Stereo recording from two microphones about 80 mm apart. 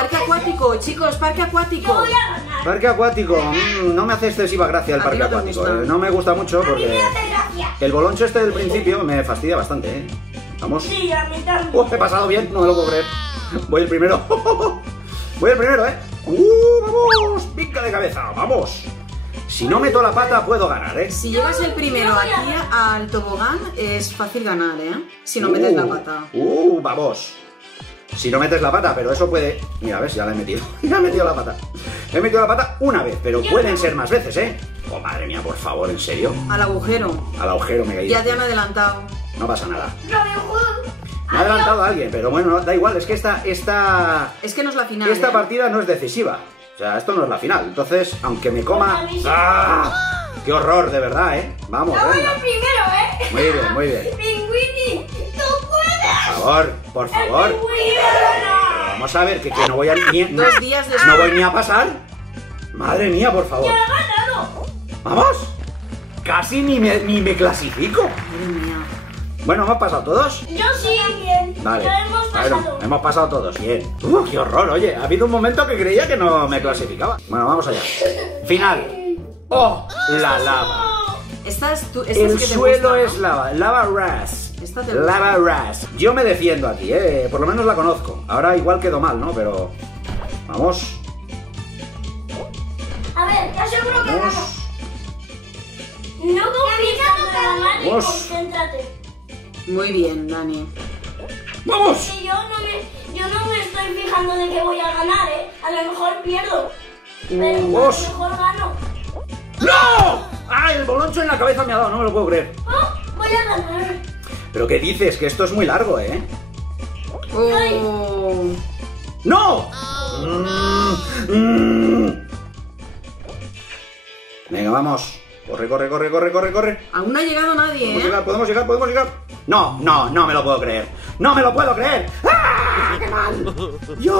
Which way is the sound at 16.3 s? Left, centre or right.
Centre.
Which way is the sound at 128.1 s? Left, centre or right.
Right.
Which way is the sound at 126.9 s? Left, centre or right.
Left.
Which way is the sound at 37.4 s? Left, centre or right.
Right.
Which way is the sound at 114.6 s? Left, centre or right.
Right.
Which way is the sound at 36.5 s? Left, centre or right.
Left.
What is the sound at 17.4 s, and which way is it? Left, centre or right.
Speech, right.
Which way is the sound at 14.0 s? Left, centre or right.
Right.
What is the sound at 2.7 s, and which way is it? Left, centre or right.
Speech, right.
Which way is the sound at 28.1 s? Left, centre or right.
Right.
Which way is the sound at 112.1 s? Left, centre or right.
Right.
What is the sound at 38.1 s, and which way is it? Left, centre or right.
A woman's voice, left.